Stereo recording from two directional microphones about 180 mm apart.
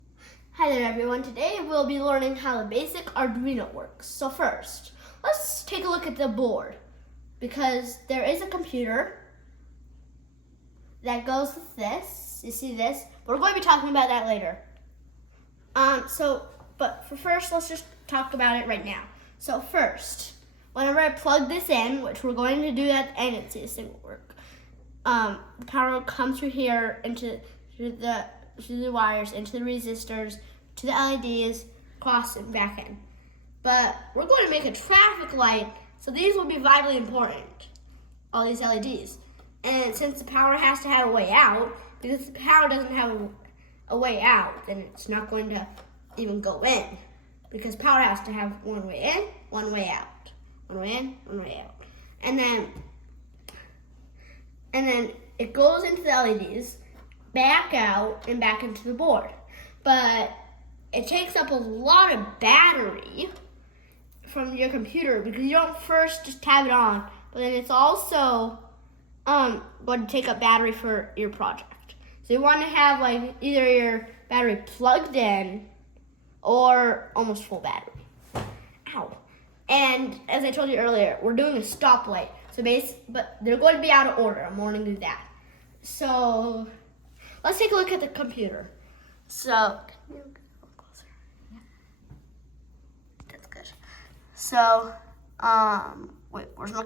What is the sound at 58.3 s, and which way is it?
A woman's voice, 55° right (ahead or behind).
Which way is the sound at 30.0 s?
30° right (ahead or behind).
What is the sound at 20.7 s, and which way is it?
A woman's voice, 40° right (ahead or behind).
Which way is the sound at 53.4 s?
55° right (ahead or behind).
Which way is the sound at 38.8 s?
50° right (ahead or behind).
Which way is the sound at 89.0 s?
35° right (ahead or behind).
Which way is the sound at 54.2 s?
55° right (ahead or behind).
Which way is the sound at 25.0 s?
35° right (ahead or behind).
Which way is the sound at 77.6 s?
45° right (ahead or behind).